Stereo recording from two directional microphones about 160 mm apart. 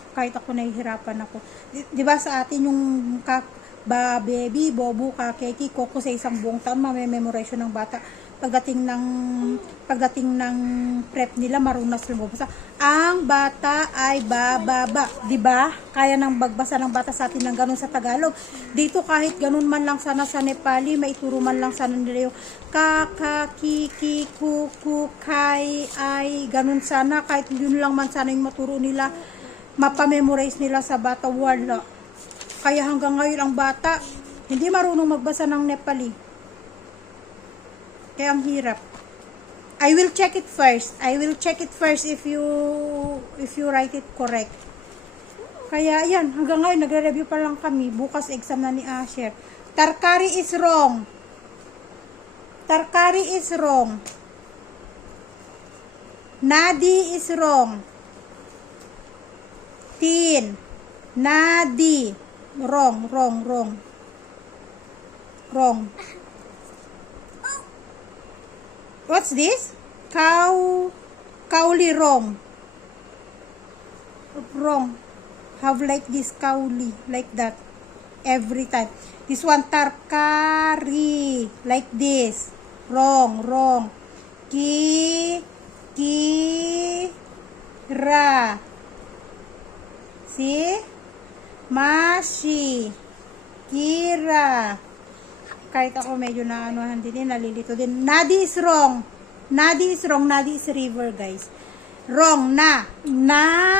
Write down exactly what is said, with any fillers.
kahit ako nahihirapan ako. Di ba sa atin yung kak, ba, baby, bobo, kakeki, koko sa isang buong taon, mamememorize ng bata. Pagdating ng, pagdating ng prep nila, marunong na lumabasa. Ang bata ay bababa. Di ba? Kaya nang bagbasa ng bata sa atin ng ganun sa Tagalog. Dito kahit ganun man lang sana sa Nepali, maituro man lang sana nila yung kaka, kiki, kuku, kai, ay, ganun sana. Kahit yun lang man sana yung maturo nila, mapamemorize nila sa bata, wala. Kaya hanggang ngayon ang bata, hindi marunong magbasa ng Nepali. Kaya ang hirap. I will check it first. I will check it first if you if you write it correct. Kaya yan, hanggang ngayon nagre-review pa lang kami. Bukas exam na ni Asher. Tarkari is wrong. Tarkari is wrong. Nadi is wrong. Tin. Nadi. Wrong, wrong, wrong. Wrong. What's this? Cow. Kauli wrong. Wrong. Have like this kauli. Like that. Every time. This one tarkari. Like this. Wrong, wrong. Ki. Ki. Ra. See? Mashi. Kira. Kahit ako medyo na anuhan din, nalilito din. Nadi is wrong. Nadi is wrong. Nadi is river, guys. Wrong na. Na.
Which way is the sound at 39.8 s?
5° right (ahead or behind).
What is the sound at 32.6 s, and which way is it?
A woman's voice, 5° right (ahead or behind).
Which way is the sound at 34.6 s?
5° right (ahead or behind).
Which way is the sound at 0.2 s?
5° right (ahead or behind).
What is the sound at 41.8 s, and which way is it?
A woman's voice, 5° right (ahead or behind).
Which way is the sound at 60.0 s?
5° right (ahead or behind).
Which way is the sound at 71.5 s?
5° right (ahead or behind).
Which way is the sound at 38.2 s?
5° right (ahead or behind).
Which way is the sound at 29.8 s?
5° right (ahead or behind).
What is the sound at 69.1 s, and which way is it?
A woman's voice, 5° right (ahead or behind).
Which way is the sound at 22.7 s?
5° right (ahead or behind).